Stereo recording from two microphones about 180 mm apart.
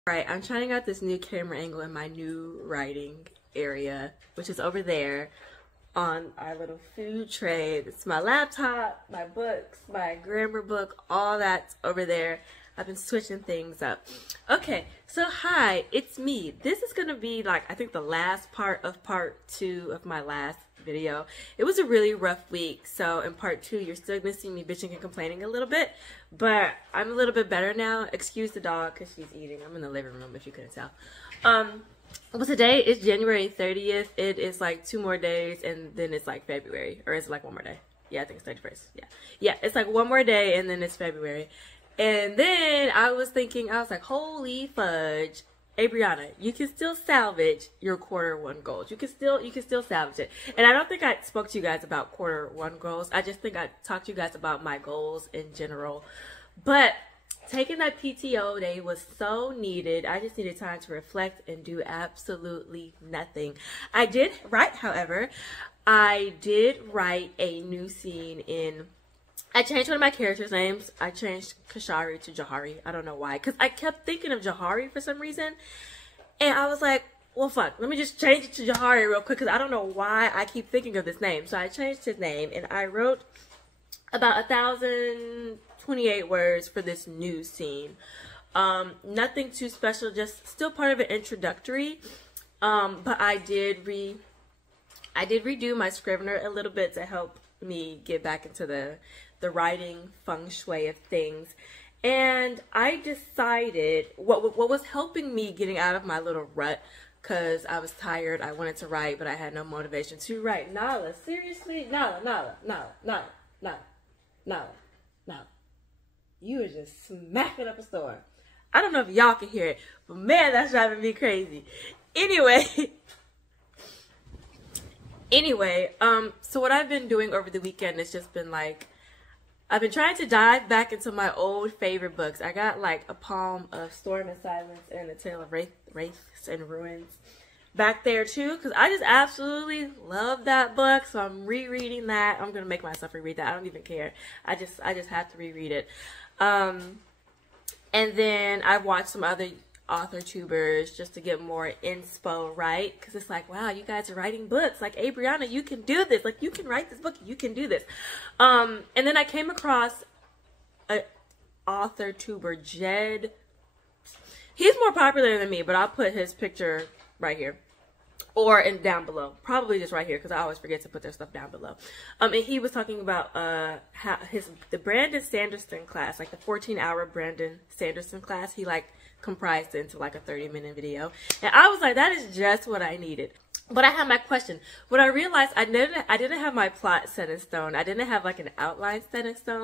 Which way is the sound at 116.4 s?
20° left (ahead or behind).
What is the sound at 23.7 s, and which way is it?
A woman's voice, centre (ahead or behind).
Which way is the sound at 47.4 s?
5° left (ahead or behind).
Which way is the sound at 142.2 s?
5° left (ahead or behind).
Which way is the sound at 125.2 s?
Centre (ahead or behind).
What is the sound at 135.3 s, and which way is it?
Speech, centre (ahead or behind).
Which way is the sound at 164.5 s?
Centre (ahead or behind).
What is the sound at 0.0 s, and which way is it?
Speech, centre (ahead or behind).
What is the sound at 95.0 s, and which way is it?
Speech, centre (ahead or behind).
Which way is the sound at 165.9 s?
5° left (ahead or behind).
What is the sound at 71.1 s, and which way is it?
Speech, centre (ahead or behind).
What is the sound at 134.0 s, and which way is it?
Speech, 10° left (ahead or behind).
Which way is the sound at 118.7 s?
5° left (ahead or behind).